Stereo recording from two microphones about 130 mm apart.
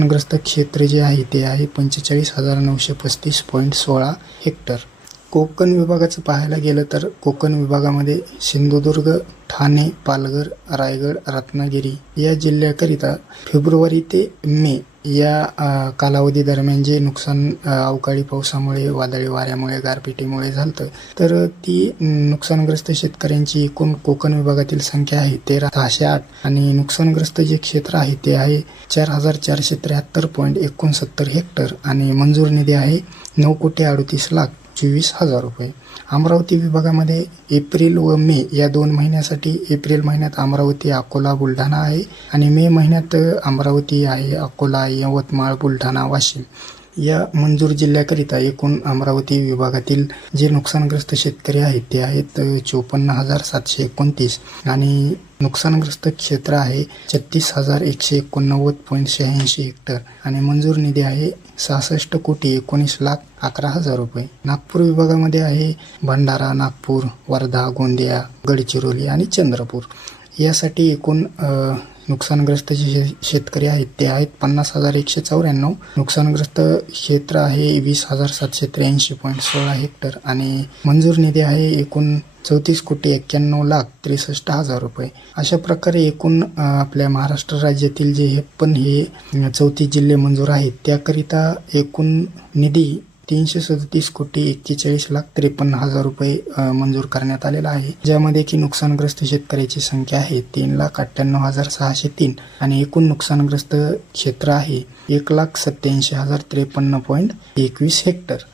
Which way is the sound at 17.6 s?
30° right (ahead or behind).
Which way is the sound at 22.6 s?
30° right (ahead or behind).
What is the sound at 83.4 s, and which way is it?
Speech, 20° right (ahead or behind).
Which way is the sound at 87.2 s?
35° right (ahead or behind).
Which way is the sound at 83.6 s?
35° right (ahead or behind).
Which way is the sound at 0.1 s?
30° right (ahead or behind).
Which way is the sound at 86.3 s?
20° right (ahead or behind).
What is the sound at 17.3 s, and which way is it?
Speech, 20° right (ahead or behind).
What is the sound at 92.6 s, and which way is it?
Speech, 35° right (ahead or behind).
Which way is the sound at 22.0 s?
20° right (ahead or behind).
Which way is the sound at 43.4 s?
25° right (ahead or behind).